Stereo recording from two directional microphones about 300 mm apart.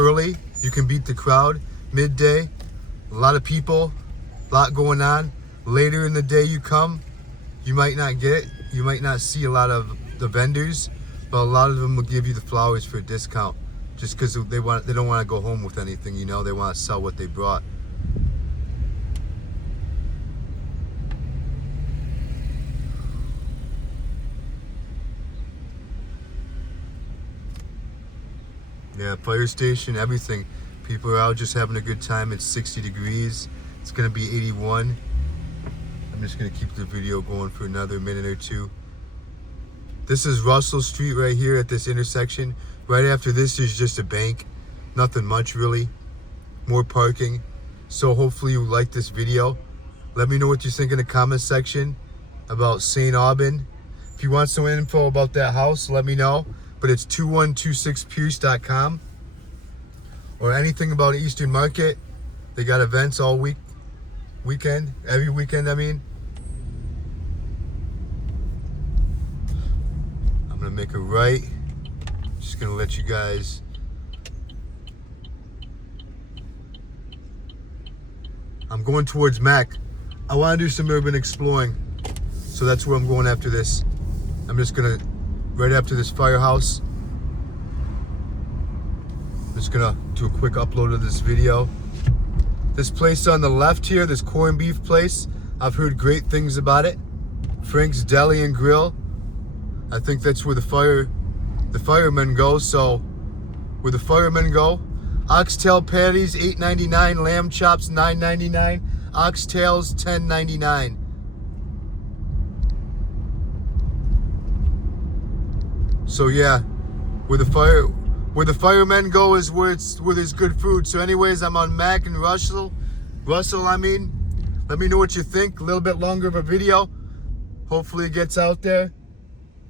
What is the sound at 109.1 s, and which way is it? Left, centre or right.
Speech, centre.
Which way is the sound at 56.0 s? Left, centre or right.
Centre.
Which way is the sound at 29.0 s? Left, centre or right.
Centre.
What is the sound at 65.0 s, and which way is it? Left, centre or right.
Speech, centre.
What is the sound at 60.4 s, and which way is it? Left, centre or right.
Speech, centre.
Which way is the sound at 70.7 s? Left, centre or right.
Centre.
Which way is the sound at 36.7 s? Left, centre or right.
Centre.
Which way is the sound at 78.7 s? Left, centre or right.
Centre.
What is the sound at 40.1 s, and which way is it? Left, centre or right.
Speech, centre.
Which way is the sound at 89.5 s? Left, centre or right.
Centre.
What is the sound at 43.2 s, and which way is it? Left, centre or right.
Speech, centre.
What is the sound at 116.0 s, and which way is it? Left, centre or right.
Speech, centre.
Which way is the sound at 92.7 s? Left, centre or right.
Centre.